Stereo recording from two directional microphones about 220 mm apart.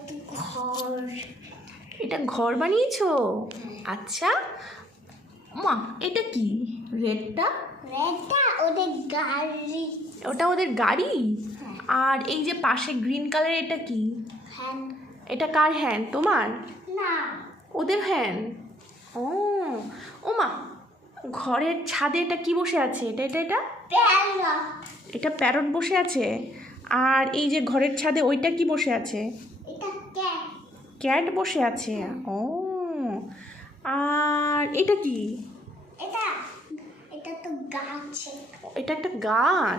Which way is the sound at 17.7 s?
Centre (ahead or behind).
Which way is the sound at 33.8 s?
5° left (ahead or behind).